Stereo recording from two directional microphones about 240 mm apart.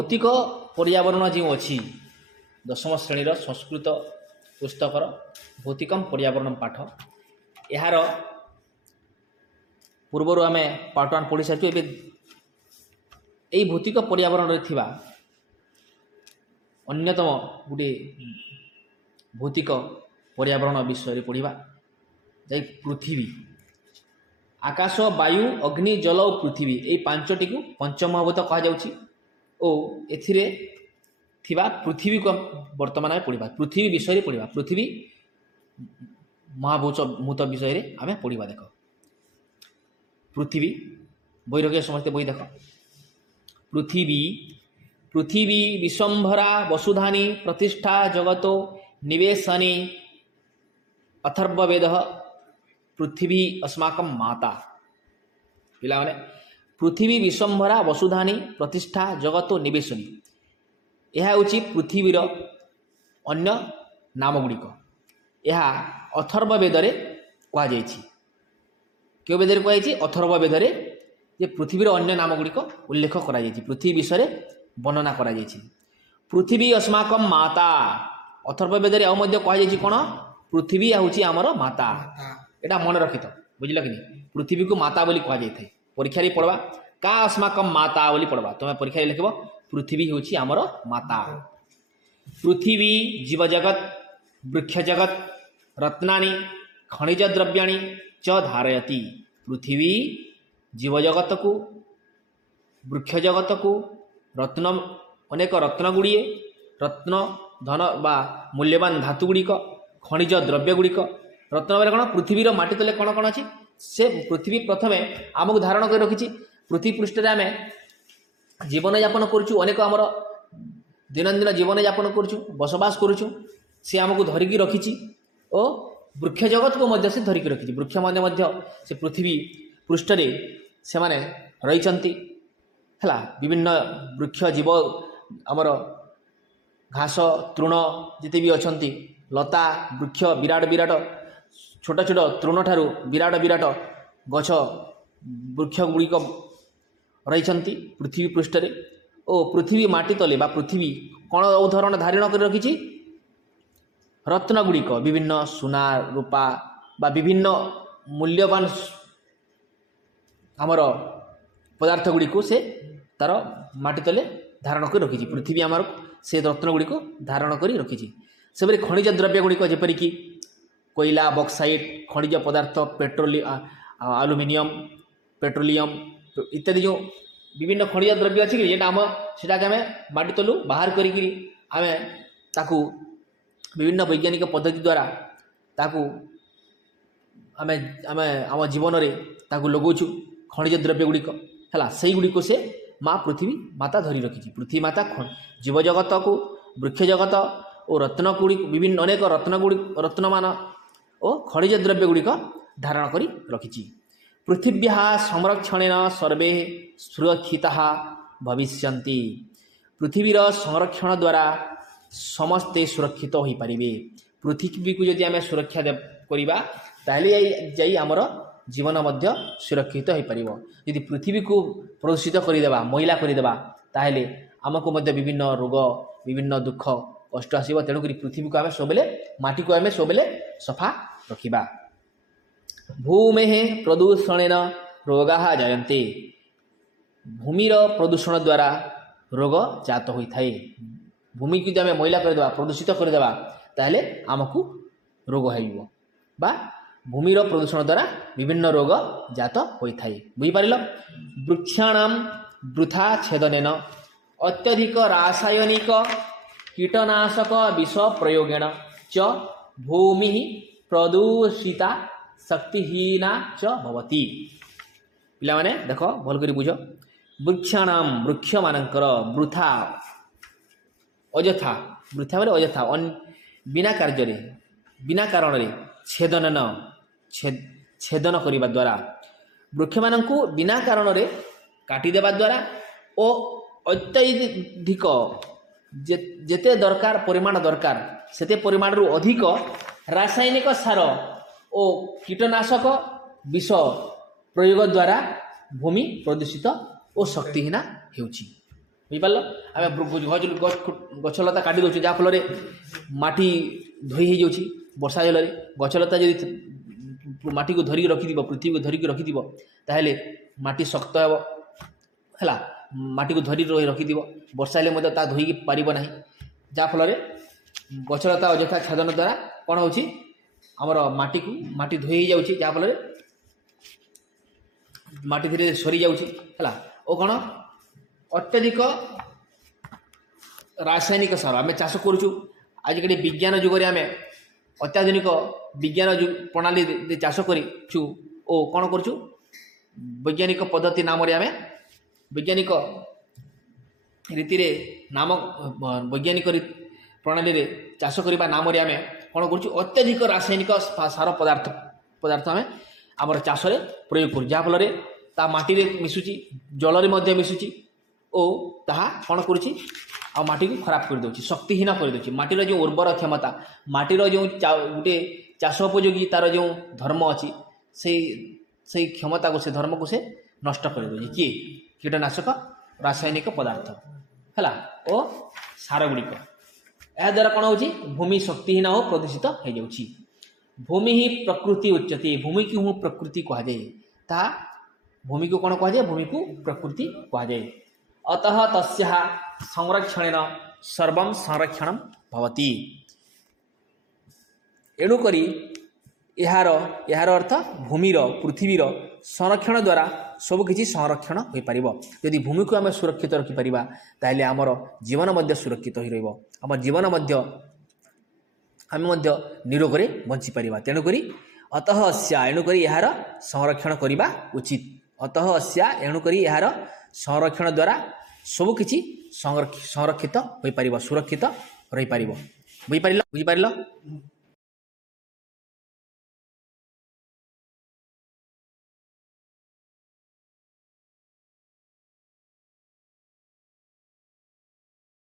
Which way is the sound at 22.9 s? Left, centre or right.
Centre.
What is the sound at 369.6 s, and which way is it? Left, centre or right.
A man's voice, centre.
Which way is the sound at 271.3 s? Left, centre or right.
Right.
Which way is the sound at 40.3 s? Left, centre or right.
Right.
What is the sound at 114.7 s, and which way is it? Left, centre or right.
Speech, centre.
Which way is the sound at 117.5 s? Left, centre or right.
Centre.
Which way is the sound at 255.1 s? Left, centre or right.
Centre.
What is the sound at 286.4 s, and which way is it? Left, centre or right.
Speech, centre.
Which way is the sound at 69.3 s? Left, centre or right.
Centre.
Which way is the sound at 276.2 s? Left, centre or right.
Right.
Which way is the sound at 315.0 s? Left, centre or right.
Right.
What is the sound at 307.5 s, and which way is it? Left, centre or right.
A man's voice, right.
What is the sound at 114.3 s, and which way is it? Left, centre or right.
A man's voice, right.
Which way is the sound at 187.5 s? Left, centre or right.
Centre.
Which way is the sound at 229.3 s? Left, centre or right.
Centre.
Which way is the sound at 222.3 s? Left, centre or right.
Centre.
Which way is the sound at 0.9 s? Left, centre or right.
Right.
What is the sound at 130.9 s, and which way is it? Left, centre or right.
A man's voice, centre.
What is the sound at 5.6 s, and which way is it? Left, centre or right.
Speech, right.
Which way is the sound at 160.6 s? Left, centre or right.
Right.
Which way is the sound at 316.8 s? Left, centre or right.
Centre.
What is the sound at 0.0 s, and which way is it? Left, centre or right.
A man's voice, centre.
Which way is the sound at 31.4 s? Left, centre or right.
Right.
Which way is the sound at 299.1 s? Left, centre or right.
Right.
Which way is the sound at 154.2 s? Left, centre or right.
Centre.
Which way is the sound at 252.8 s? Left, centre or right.
Right.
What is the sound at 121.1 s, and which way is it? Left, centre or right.
A man's voice, right.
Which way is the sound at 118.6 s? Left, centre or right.
Centre.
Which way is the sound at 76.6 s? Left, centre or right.
Right.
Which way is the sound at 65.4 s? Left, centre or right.
Right.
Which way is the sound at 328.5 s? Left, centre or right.
Right.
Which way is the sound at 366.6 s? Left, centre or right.
Right.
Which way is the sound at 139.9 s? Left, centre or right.
Centre.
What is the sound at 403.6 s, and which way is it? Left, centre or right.
A man's voice, centre.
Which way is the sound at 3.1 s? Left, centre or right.
Right.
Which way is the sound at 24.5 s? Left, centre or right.
Centre.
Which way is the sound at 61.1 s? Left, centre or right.
Centre.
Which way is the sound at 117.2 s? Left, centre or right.
Centre.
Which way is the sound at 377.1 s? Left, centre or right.
Centre.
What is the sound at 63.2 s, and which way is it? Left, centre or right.
A man's voice, centre.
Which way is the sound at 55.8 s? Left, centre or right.
Right.